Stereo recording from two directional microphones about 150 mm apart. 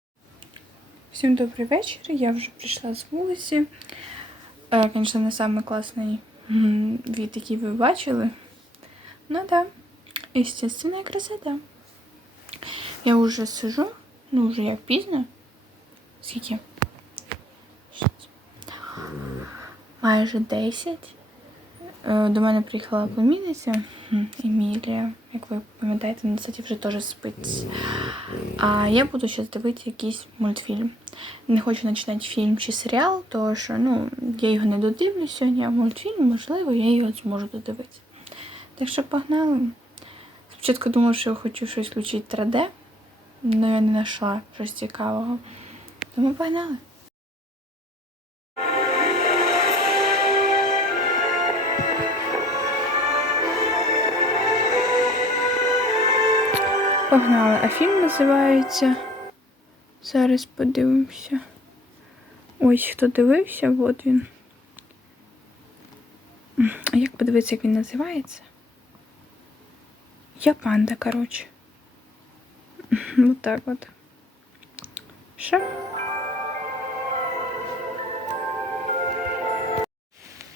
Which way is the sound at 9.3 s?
30° right (ahead or behind).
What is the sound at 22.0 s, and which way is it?
Speech, 35° right (ahead or behind).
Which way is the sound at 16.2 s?
35° right (ahead or behind).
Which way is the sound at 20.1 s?
25° right (ahead or behind).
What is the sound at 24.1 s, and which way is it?
Speech, 35° right (ahead or behind).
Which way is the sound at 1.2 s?
35° right (ahead or behind).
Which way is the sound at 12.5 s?
40° right (ahead or behind).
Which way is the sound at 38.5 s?
35° right (ahead or behind).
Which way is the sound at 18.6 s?
30° right (ahead or behind).